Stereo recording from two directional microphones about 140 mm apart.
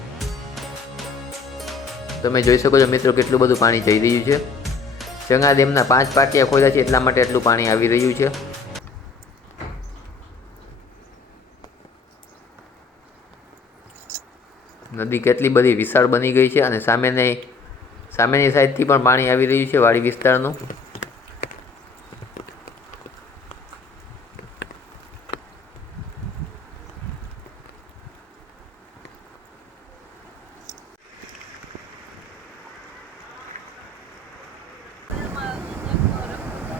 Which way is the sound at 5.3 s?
25° left (ahead or behind).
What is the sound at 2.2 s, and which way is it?
Speech, 25° left (ahead or behind).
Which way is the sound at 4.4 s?
Centre (ahead or behind).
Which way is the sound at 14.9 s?
15° left (ahead or behind).